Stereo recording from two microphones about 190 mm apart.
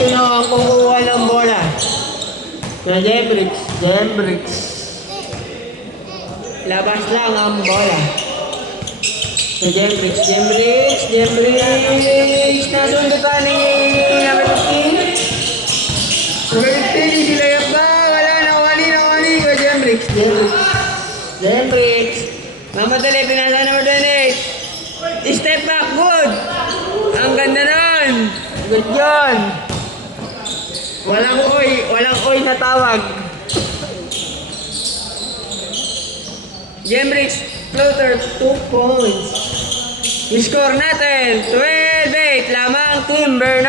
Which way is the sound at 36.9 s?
50° right (ahead or behind).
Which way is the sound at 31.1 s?
55° left (ahead or behind).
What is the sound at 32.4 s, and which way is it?
A man's voice, 15° left (ahead or behind).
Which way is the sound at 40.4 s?
50° right (ahead or behind).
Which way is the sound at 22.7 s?
40° right (ahead or behind).